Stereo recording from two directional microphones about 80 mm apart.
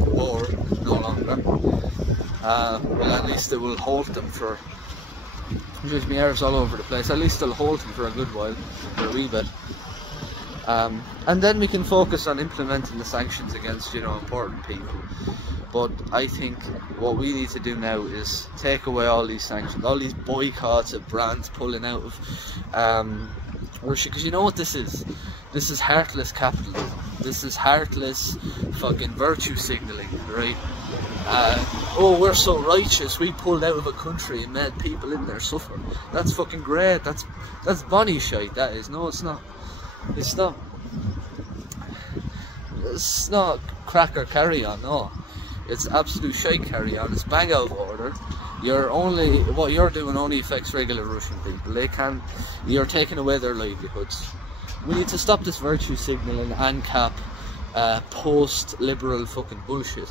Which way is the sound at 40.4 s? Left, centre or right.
Right.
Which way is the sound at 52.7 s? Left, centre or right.
Right.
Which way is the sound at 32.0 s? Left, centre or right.
Right.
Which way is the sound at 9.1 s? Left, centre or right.
Right.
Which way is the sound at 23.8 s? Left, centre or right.
Right.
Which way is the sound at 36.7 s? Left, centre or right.
Right.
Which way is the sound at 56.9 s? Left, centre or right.
Right.